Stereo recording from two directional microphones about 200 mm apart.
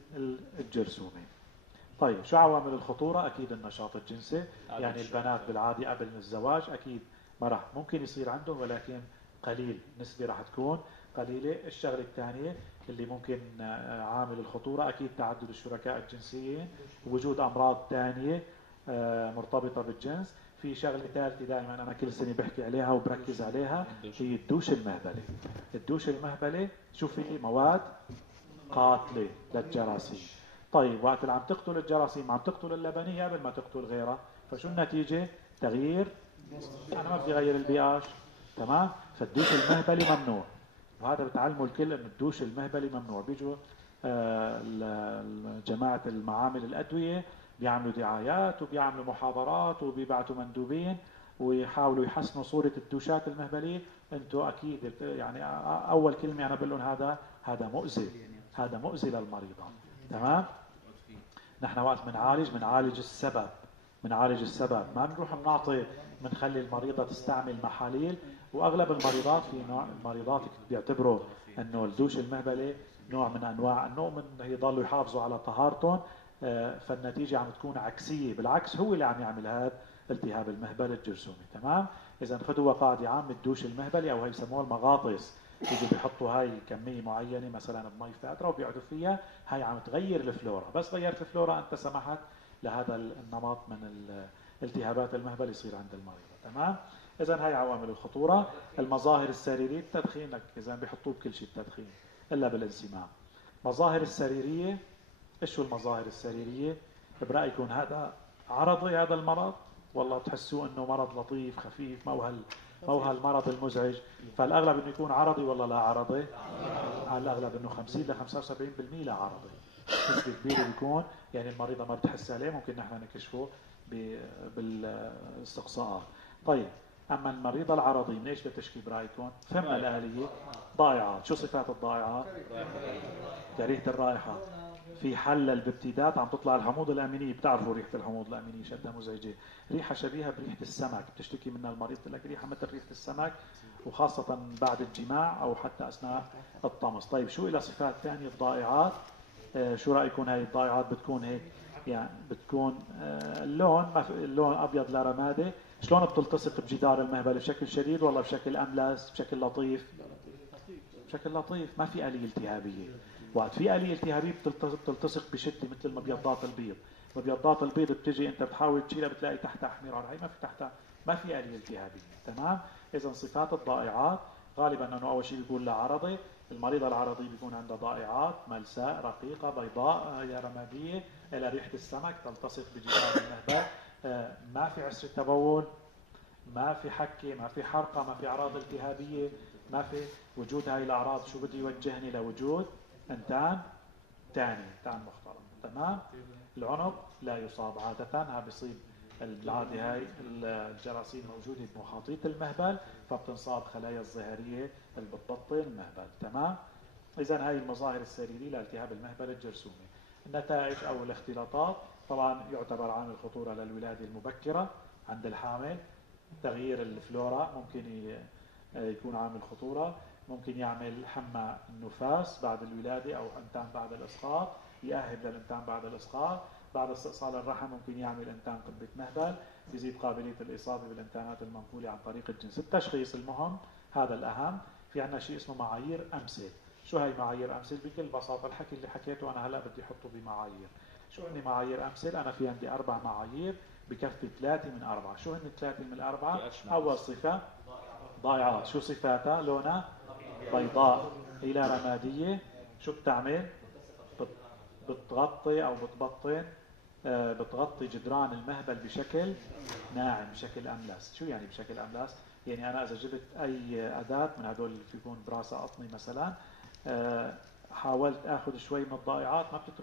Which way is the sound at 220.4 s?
35° left (ahead or behind).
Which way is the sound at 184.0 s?
35° left (ahead or behind).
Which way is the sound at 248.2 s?
35° left (ahead or behind).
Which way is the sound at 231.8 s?
35° left (ahead or behind).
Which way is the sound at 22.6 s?
35° left (ahead or behind).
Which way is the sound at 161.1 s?
35° left (ahead or behind).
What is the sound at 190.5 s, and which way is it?
A man's voice, 35° left (ahead or behind).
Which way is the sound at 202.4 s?
35° left (ahead or behind).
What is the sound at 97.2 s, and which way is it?
Speech, 35° left (ahead or behind).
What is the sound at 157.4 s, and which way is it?
Speech, 35° left (ahead or behind).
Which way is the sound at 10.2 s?
35° left (ahead or behind).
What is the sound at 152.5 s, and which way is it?
Speech, 35° left (ahead or behind).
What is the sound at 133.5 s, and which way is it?
Speech, 35° left (ahead or behind).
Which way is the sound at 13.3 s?
35° left (ahead or behind).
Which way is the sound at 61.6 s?
35° left (ahead or behind).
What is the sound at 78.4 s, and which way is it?
Speech, 35° left (ahead or behind).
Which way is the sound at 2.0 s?
35° left (ahead or behind).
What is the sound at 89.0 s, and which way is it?
Speech, 40° left (ahead or behind).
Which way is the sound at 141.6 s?
35° left (ahead or behind).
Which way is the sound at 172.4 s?
35° left (ahead or behind).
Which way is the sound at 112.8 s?
35° left (ahead or behind).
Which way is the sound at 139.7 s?
35° left (ahead or behind).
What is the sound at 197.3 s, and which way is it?
A man's voice, 35° left (ahead or behind).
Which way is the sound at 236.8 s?
35° left (ahead or behind).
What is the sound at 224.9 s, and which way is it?
Speech, 35° left (ahead or behind).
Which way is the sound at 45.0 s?
35° left (ahead or behind).